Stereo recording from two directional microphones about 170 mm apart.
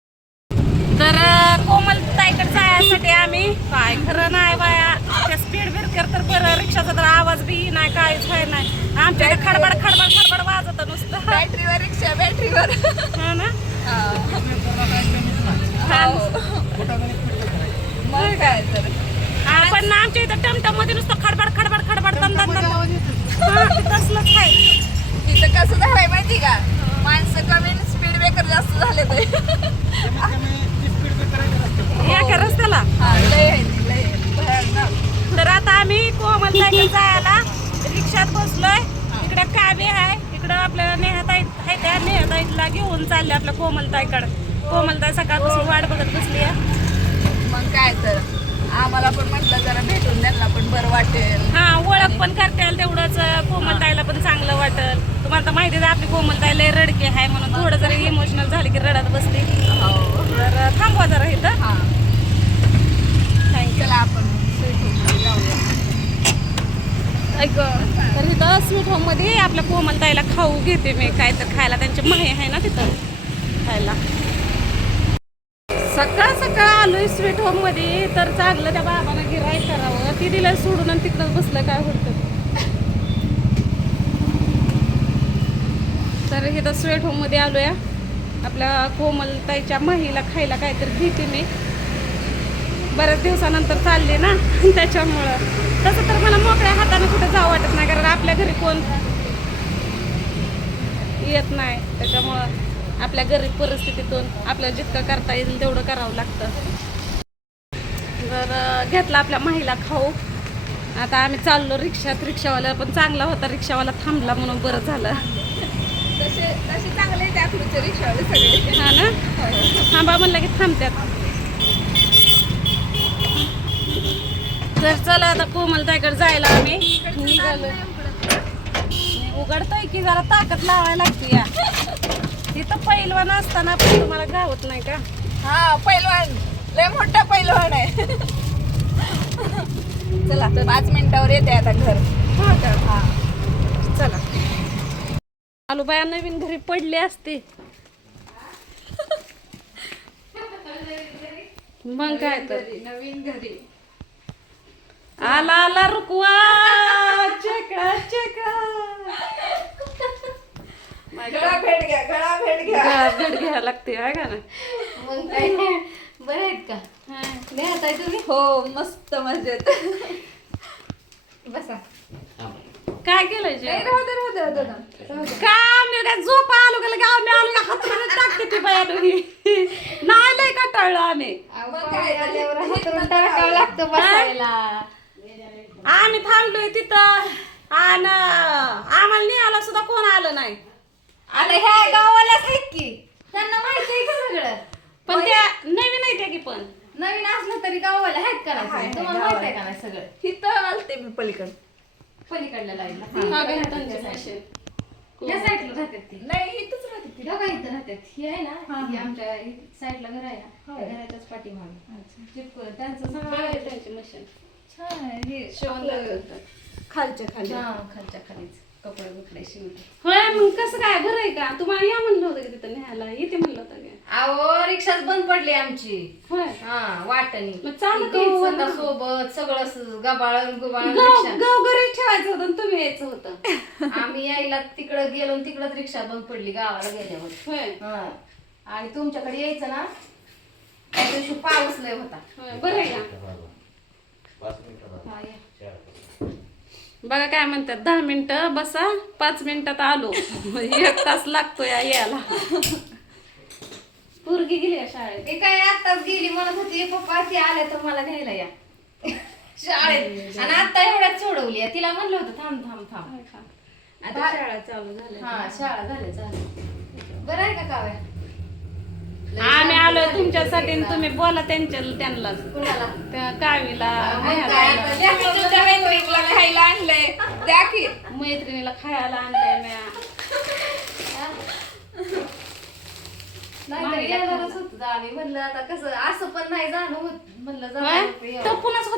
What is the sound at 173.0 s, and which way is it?
A woman's voice, 15° left (ahead or behind).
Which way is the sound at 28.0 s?
25° left (ahead or behind).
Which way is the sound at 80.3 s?
5° left (ahead or behind).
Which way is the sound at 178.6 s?
Centre (ahead or behind).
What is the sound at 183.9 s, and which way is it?
A child's voice, 15° right (ahead or behind).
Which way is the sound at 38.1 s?
10° right (ahead or behind).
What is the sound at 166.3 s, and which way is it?
Speech, 20° right (ahead or behind).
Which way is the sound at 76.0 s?
5° left (ahead or behind).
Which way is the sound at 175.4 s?
10° left (ahead or behind).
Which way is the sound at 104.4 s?
10° left (ahead or behind).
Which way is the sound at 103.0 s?
10° left (ahead or behind).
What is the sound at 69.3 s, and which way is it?
Speech, 5° left (ahead or behind).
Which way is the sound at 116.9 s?
10° right (ahead or behind).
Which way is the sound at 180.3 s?
10° left (ahead or behind).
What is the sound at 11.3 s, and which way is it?
Speech, 20° left (ahead or behind).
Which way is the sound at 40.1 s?
10° right (ahead or behind).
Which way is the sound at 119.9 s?
Centre (ahead or behind).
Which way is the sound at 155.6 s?
5° left (ahead or behind).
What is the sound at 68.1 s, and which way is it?
Speech, 25° right (ahead or behind).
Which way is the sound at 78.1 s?
5° left (ahead or behind).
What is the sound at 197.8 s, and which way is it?
A woman's voice, 20° right (ahead or behind).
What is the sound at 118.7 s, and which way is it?
Speech, 25° right (ahead or behind).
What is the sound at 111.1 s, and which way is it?
A woman's voice, 5° left (ahead or behind).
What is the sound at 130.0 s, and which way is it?
Speech, 25° right (ahead or behind).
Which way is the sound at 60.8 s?
5° right (ahead or behind).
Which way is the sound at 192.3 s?
55° right (ahead or behind).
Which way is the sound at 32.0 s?
10° right (ahead or behind).